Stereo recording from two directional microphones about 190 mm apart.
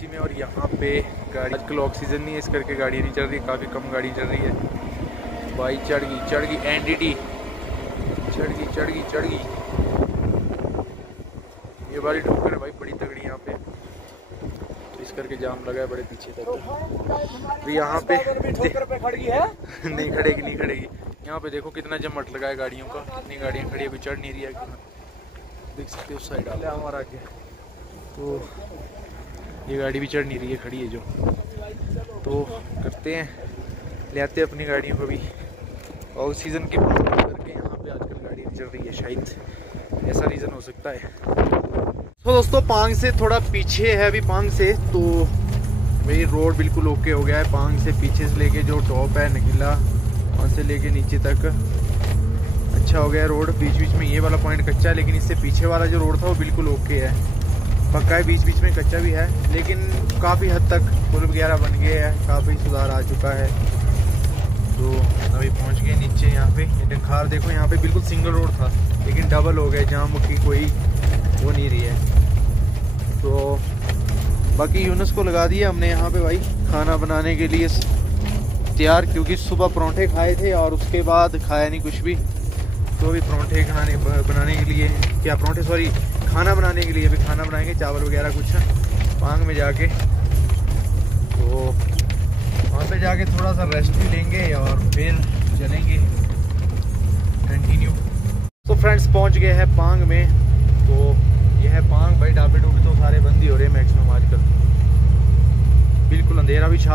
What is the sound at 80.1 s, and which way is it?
Speech, 25° left (ahead or behind).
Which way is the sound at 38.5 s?
10° right (ahead or behind).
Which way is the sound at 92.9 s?
5° right (ahead or behind).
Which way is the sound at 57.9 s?
15° right (ahead or behind).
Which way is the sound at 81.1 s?
Centre (ahead or behind).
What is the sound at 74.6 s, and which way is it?
Speech, 10° right (ahead or behind).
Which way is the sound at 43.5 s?
5° left (ahead or behind).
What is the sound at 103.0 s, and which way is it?
Speech, 15° right (ahead or behind).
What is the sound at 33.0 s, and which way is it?
Speech, 5° right (ahead or behind).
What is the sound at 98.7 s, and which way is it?
Speech, 10° right (ahead or behind).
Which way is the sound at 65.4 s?
5° right (ahead or behind).